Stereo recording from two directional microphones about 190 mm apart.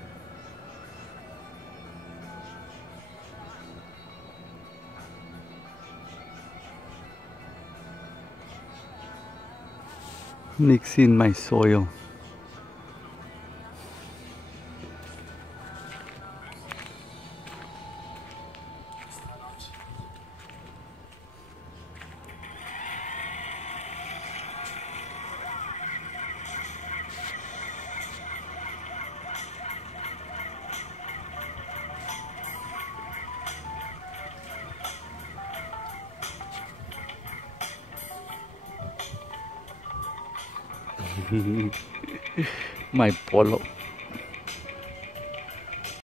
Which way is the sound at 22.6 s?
40° left (ahead or behind).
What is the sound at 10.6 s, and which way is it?
Speech, 5° left (ahead or behind).